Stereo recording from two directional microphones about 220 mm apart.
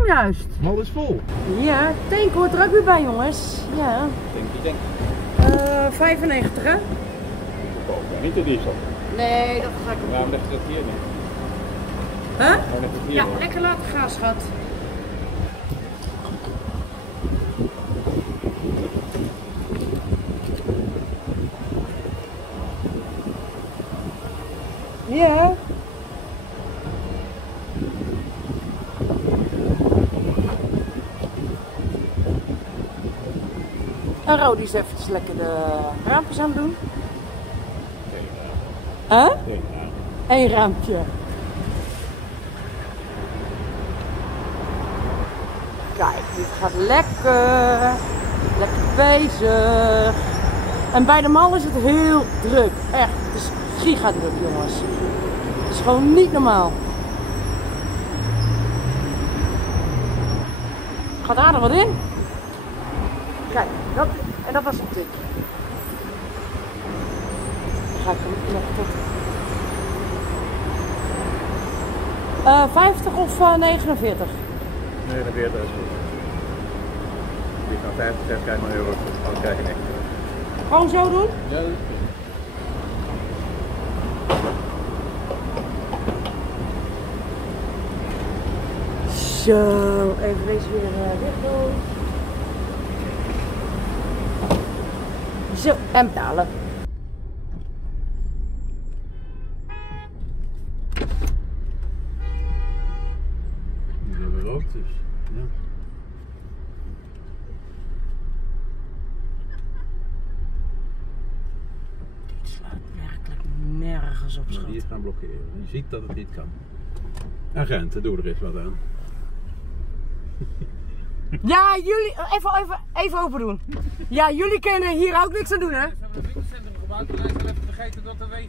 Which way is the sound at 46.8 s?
20° right (ahead or behind).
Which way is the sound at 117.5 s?
50° right (ahead or behind).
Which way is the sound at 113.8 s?
5° left (ahead or behind).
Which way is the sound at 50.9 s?
20° right (ahead or behind).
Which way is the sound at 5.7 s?
40° right (ahead or behind).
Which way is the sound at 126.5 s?
55° right (ahead or behind).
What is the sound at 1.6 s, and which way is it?
Speech, 15° right (ahead or behind).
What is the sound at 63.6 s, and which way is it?
Speech, 15° right (ahead or behind).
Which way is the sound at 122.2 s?
5° right (ahead or behind).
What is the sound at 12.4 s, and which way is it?
A woman's voice, 60° right (ahead or behind).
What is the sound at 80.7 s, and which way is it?
A woman's voice, 25° right (ahead or behind).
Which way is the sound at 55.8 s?
20° right (ahead or behind).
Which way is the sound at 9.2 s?
Centre (ahead or behind).